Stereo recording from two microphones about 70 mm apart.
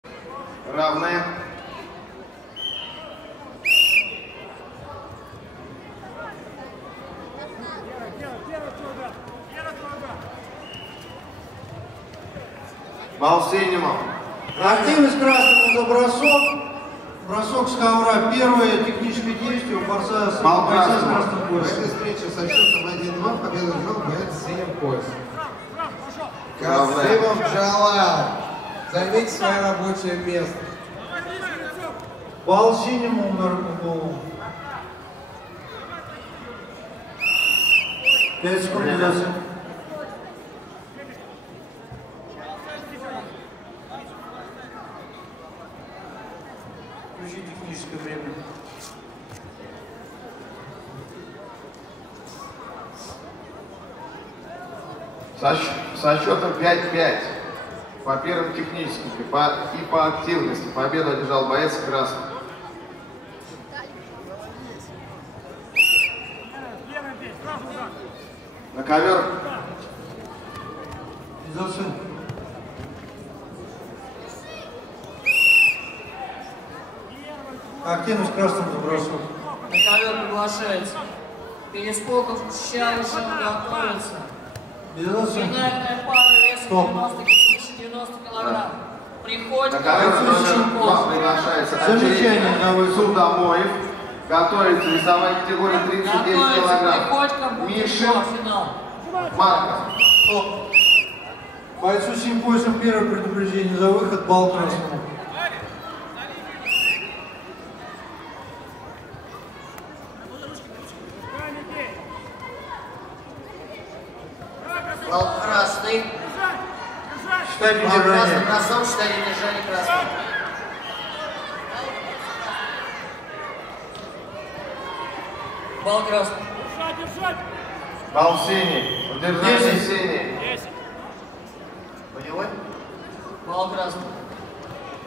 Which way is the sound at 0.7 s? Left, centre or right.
Centre.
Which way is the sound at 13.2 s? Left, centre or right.
Centre.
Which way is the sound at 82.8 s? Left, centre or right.
Centre.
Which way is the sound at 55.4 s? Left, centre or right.
Centre.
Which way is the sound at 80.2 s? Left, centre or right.
Centre.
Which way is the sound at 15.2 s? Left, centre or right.
Centre.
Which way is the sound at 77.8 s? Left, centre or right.
Centre.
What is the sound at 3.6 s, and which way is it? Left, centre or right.
Whistle, centre.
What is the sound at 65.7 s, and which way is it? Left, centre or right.
Whistle, centre.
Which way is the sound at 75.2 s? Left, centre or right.
Centre.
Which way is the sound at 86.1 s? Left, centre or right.
Right.